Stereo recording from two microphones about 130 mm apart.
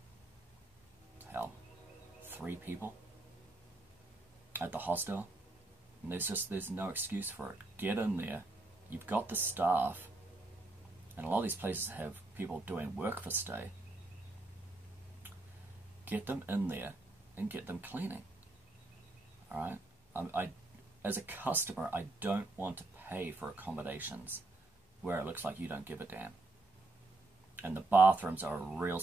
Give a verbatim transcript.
hell, three people at the hostel. And there's just, there's no excuse for it. Get in there. You've got the staff. And a lot of these places have people doing work for stay. Get them in there and get them cleaning. Alright? Um, I, as a customer, I don't want to pay for accommodations where it looks like you don't give a damn. And the bathrooms are a real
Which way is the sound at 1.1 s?
15° right (ahead or behind).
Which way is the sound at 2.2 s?
15° right (ahead or behind).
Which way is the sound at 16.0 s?
15° right (ahead or behind).